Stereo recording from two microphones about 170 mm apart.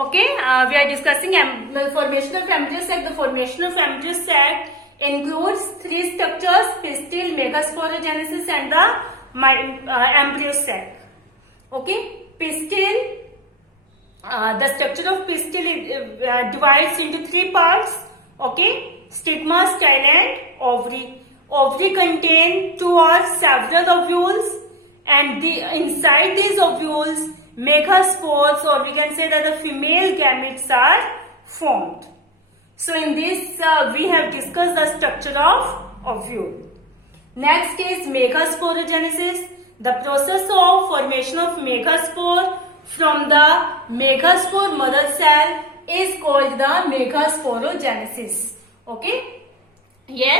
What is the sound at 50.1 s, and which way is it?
A woman's voice, 30° right (ahead or behind).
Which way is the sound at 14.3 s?
20° right (ahead or behind).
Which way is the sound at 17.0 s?
20° right (ahead or behind).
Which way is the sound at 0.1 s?
Centre (ahead or behind).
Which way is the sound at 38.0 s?
15° right (ahead or behind).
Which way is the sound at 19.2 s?
20° right (ahead or behind).